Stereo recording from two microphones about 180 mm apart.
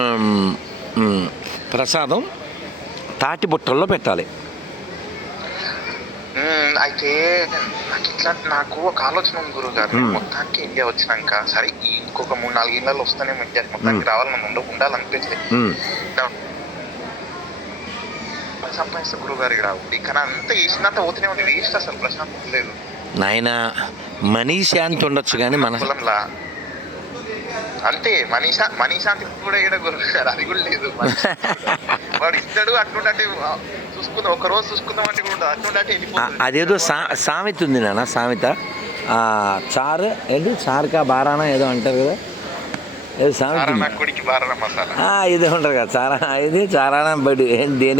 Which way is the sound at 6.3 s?
20° right (ahead or behind).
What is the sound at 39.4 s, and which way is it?
Speech, 20° left (ahead or behind).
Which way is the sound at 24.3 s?
40° right (ahead or behind).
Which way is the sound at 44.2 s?
5° right (ahead or behind).